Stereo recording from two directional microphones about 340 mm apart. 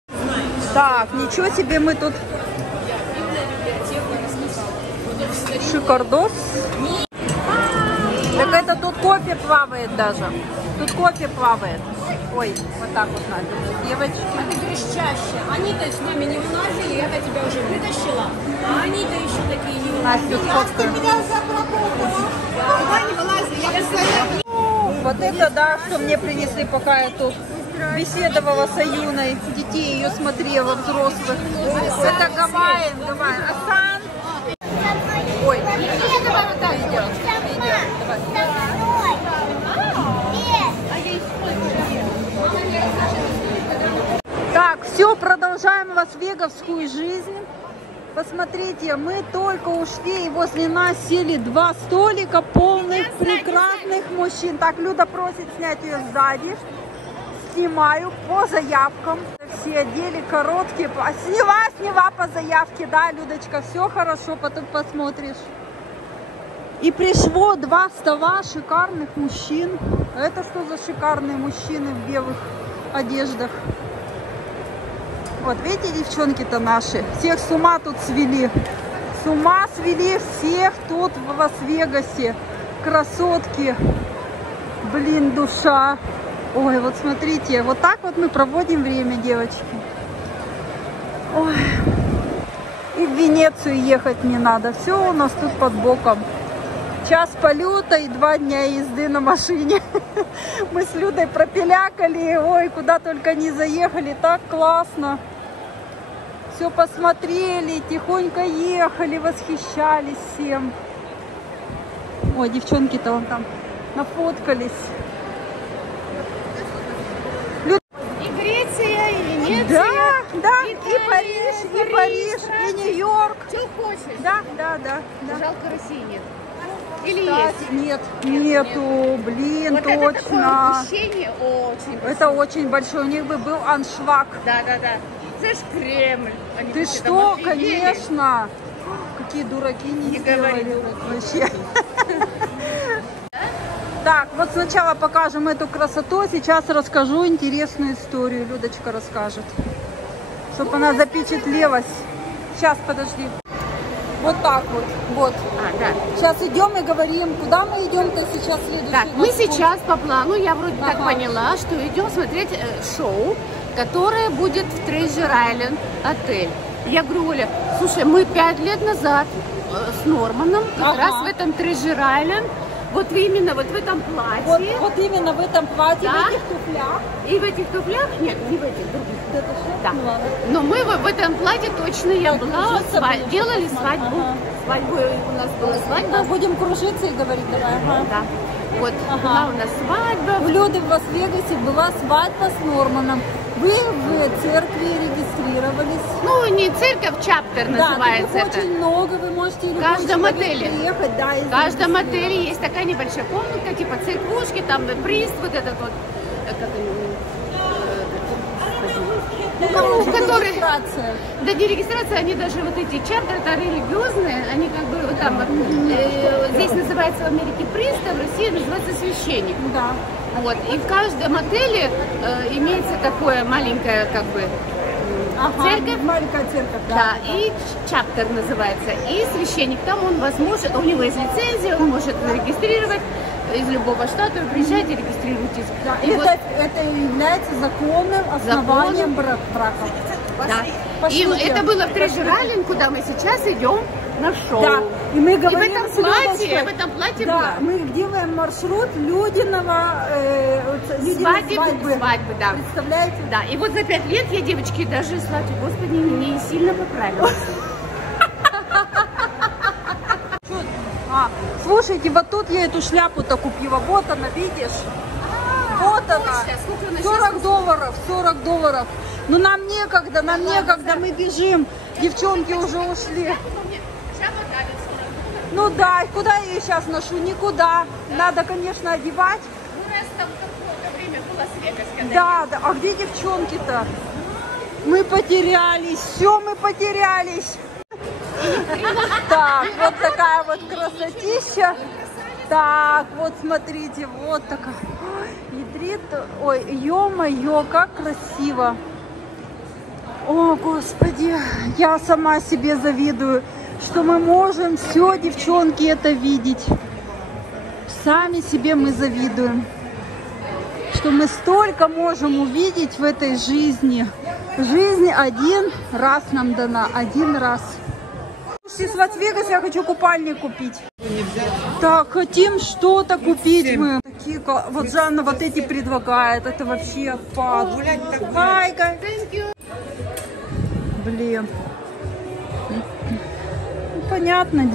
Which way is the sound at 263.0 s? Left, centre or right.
Centre.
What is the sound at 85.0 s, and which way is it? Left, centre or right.
Speech, centre.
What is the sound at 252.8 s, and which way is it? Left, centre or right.
Speech, centre.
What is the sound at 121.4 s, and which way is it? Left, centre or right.
Speech, centre.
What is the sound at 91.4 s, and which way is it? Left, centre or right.
Speech, centre.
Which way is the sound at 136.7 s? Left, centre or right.
Centre.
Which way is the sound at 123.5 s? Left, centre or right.
Centre.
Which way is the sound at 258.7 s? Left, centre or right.
Centre.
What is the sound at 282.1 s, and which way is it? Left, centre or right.
Speech, centre.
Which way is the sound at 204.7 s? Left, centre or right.
Centre.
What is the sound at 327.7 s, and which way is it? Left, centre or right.
Speech, right.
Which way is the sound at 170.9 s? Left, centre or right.
Centre.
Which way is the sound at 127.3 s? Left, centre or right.
Centre.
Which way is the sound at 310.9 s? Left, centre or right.
Centre.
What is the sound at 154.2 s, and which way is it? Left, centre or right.
Speech, centre.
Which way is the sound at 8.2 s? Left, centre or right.
Centre.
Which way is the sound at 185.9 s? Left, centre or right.
Centre.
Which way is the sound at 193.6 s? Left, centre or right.
Centre.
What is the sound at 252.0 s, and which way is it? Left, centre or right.
A woman's voice, centre.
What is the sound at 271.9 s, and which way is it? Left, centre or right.
Speech, centre.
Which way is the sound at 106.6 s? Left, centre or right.
Centre.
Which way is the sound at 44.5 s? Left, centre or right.
Centre.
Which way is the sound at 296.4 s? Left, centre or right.
Centre.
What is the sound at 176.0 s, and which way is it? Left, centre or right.
Speech, centre.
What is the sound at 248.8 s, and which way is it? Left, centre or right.
Speech, centre.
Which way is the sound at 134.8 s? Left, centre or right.
Centre.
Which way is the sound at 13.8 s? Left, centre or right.
Centre.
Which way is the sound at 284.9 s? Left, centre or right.
Centre.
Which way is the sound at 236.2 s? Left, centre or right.
Centre.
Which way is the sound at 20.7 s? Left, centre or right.
Centre.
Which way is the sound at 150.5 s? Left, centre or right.
Centre.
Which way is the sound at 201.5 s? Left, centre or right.
Centre.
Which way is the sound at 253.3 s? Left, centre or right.
Centre.